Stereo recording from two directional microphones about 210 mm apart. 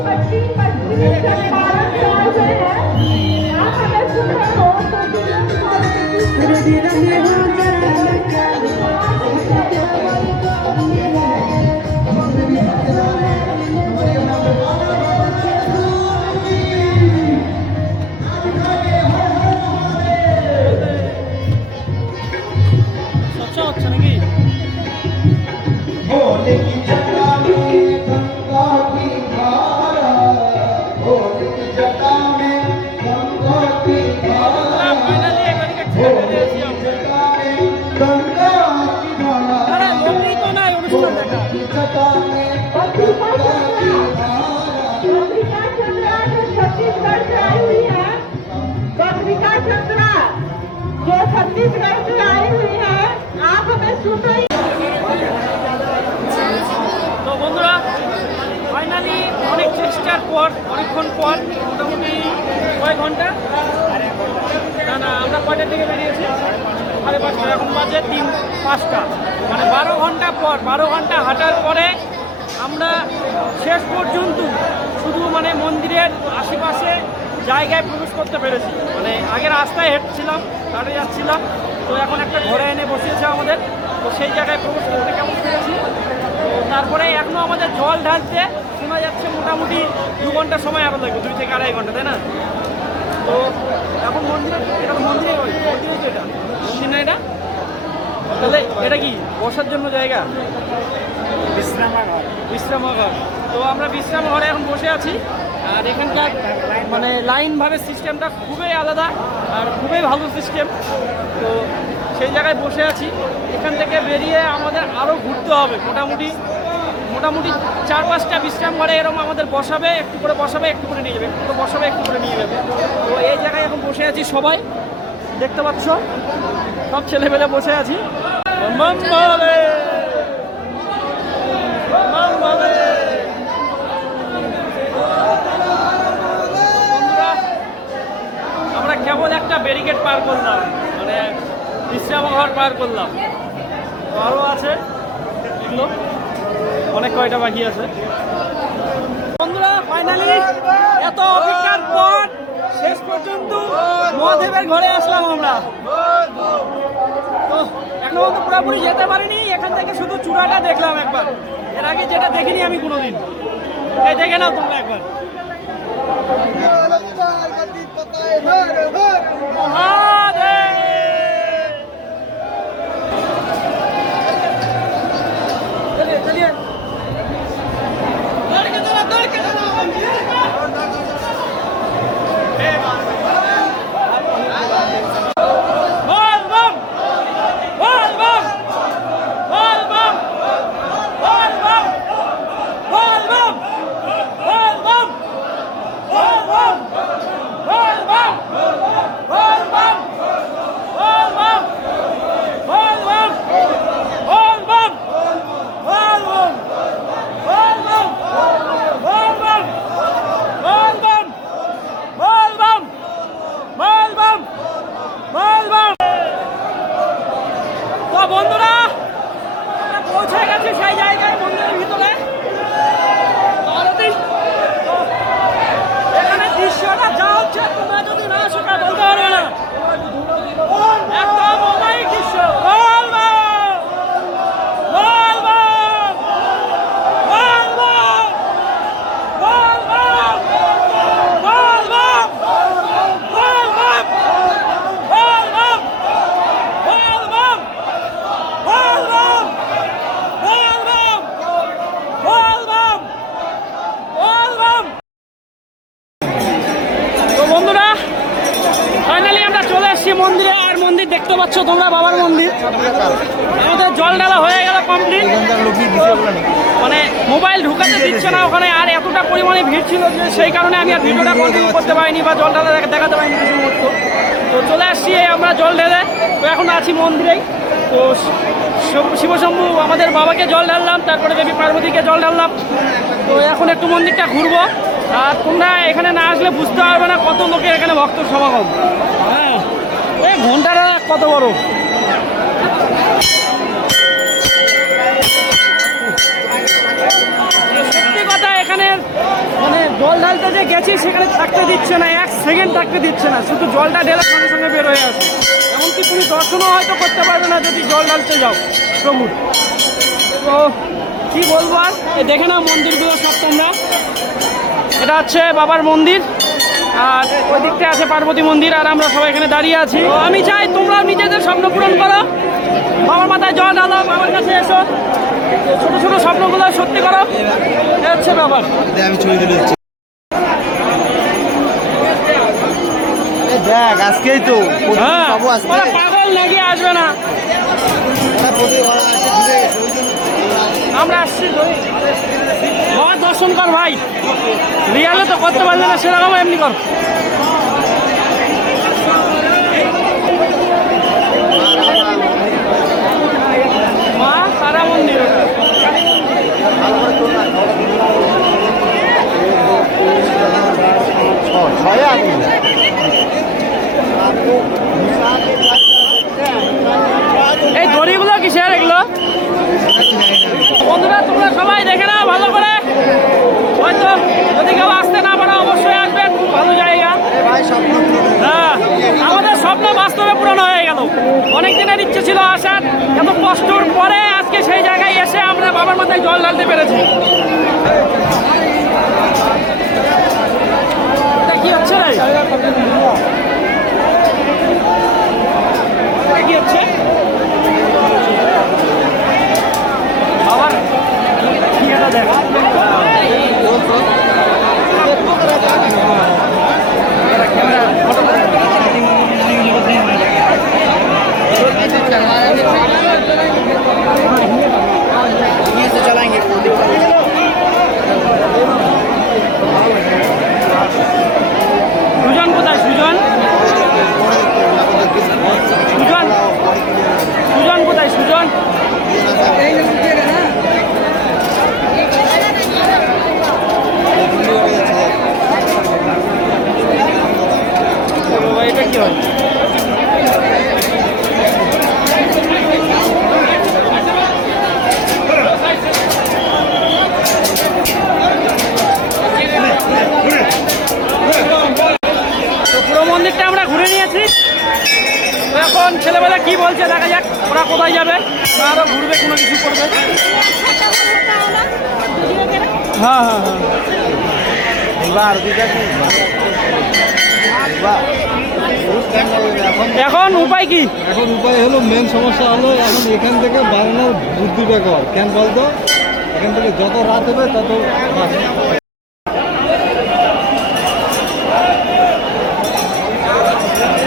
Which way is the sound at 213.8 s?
10° right (ahead or behind).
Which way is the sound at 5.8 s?
55° right (ahead or behind).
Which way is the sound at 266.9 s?
Centre (ahead or behind).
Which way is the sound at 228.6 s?
5° right (ahead or behind).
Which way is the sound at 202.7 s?
10° right (ahead or behind).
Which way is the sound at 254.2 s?
15° left (ahead or behind).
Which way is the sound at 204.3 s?
5° right (ahead or behind).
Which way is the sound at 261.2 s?
25° right (ahead or behind).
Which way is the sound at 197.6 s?
10° right (ahead or behind).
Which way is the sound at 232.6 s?
5° right (ahead or behind).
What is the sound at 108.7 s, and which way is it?
Speech, 5° right (ahead or behind).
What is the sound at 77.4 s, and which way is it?
Speech, 10° right (ahead or behind).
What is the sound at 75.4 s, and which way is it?
Speech, 5° right (ahead or behind).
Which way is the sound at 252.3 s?
15° left (ahead or behind).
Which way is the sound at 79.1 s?
10° right (ahead or behind).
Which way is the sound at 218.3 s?
Centre (ahead or behind).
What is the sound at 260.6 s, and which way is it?
Chatter, 45° right (ahead or behind).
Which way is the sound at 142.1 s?
5° right (ahead or behind).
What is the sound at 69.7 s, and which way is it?
Speech, 10° right (ahead or behind).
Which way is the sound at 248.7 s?
15° right (ahead or behind).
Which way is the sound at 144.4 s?
10° right (ahead or behind).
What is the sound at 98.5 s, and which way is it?
Speech, 10° left (ahead or behind).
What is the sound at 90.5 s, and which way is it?
Speech, 5° right (ahead or behind).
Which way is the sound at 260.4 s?
20° right (ahead or behind).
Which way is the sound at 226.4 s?
15° right (ahead or behind).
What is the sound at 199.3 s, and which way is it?
Battle cry, 15° right (ahead or behind).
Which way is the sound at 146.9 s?
10° left (ahead or behind).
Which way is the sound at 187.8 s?
10° right (ahead or behind).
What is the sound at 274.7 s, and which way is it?
Speech, 5° right (ahead or behind).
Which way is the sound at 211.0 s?
40° left (ahead or behind).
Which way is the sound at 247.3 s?
5° right (ahead or behind).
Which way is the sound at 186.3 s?
5° right (ahead or behind).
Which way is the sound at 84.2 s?
5° right (ahead or behind).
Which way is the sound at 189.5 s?
5° left (ahead or behind).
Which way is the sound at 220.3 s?
10° right (ahead or behind).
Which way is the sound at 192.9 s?
15° right (ahead or behind).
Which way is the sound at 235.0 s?
5° right (ahead or behind).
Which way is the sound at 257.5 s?
Centre (ahead or behind).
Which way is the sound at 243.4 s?
5° right (ahead or behind).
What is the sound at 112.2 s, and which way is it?
Speech, 5° right (ahead or behind).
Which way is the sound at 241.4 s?
10° left (ahead or behind).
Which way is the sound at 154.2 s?
15° right (ahead or behind).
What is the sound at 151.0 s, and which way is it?
Chatter, 20° right (ahead or behind).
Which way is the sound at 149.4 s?
20° right (ahead or behind).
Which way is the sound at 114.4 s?
5° right (ahead or behind).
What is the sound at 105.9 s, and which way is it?
Speech, 25° right (ahead or behind).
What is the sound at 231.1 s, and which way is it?
Chatter, centre (ahead or behind).